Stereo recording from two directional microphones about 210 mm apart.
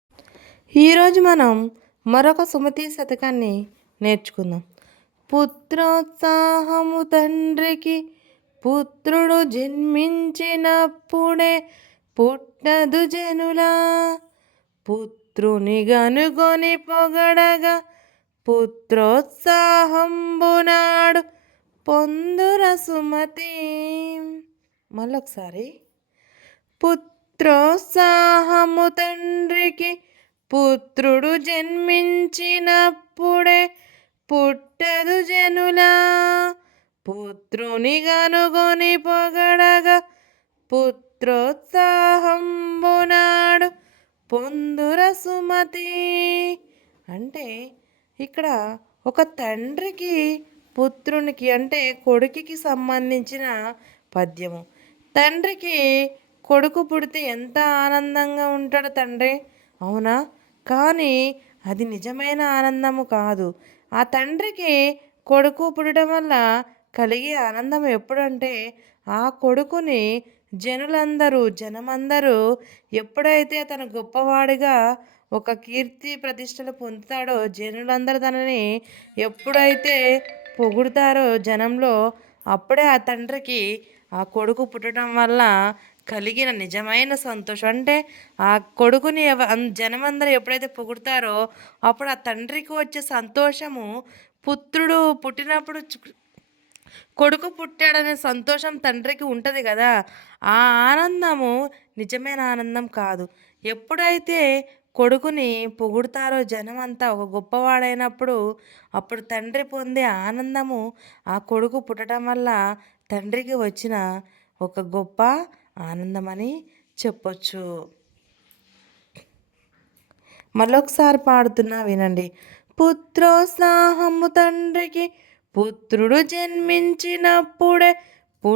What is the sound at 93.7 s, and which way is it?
Speech, 35° right (ahead or behind).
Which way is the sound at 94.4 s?
50° right (ahead or behind).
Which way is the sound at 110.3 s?
40° right (ahead or behind).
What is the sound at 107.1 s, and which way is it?
A woman's voice, 50° right (ahead or behind).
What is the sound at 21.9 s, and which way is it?
A woman's voice, 45° right (ahead or behind).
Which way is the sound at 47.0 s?
45° right (ahead or behind).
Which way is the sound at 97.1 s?
55° right (ahead or behind).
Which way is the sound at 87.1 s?
45° right (ahead or behind).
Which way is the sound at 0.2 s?
45° right (ahead or behind).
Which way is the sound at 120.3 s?
45° right (ahead or behind).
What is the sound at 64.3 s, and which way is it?
A woman's voice, 45° right (ahead or behind).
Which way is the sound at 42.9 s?
45° right (ahead or behind).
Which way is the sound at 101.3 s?
45° right (ahead or behind).